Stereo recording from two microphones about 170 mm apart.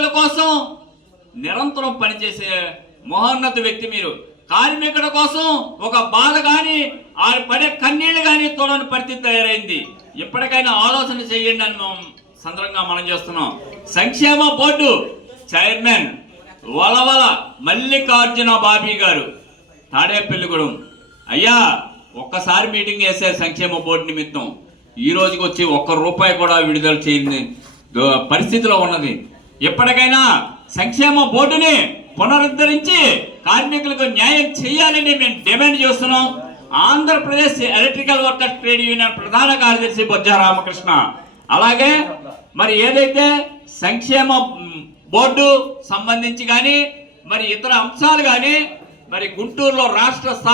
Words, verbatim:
కోసం నిరంతరం పనిచేసే మహోన్నత వ్యక్తి మీరు. కార్మికుల కోసం ఒక బాధ కానీ ఆ పడే కన్నీళ్లు కానీ తోడని పరిస్థితి తయారైంది. ఇప్పటికైనా ఆలోచన చేయండి అని సందర్భంగా మనం చేస్తున్నాం. సంక్షేమ బోర్డు చైర్మన్ వలవల మల్లికార్జున బాబీ గారు, తాడేపల్లిగూడెం. అయ్యా ఒక్కసారి మీటింగ్ వేసారు సంక్షేమ బోర్డు నిమిత్తం, ఈ రోజుకి వచ్చి ఒక్క రూపాయి కూడా విడుదల చేయని పరిస్థితిలో ఉన్నది. ఎప్పటికైనా సంక్షేమ బోర్డుని పునరుద్ధరించి కార్మికులకు న్యాయం చేయాలని మేము డిమాండ్ చేస్తున్నాం. Andhra Pradesh electrical workers trade union ప్రధాన కార్యదర్శి బొజ్జ రామకృష్ణ. అలాగే మరి ఏదైతే సంక్షేమ బోర్డు సంబంధించి కానీ మరి ఇతర అంశాలు కానీ మరి గుంటూరులో రాష్ట్ర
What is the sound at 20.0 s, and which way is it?
A man's voice, 35° left (ahead or behind).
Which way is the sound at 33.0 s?
40° left (ahead or behind).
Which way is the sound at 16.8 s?
40° left (ahead or behind).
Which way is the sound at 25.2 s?
35° left (ahead or behind).